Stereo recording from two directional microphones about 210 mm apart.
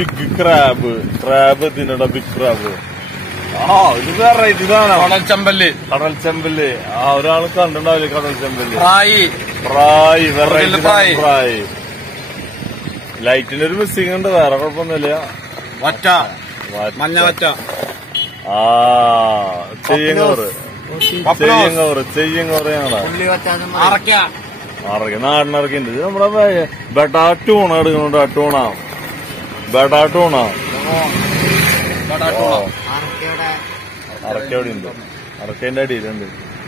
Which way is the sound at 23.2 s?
40° left (ahead or behind).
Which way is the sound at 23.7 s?
20° left (ahead or behind).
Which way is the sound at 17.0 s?
20° left (ahead or behind).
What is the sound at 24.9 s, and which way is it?
Speech, 5° left (ahead or behind).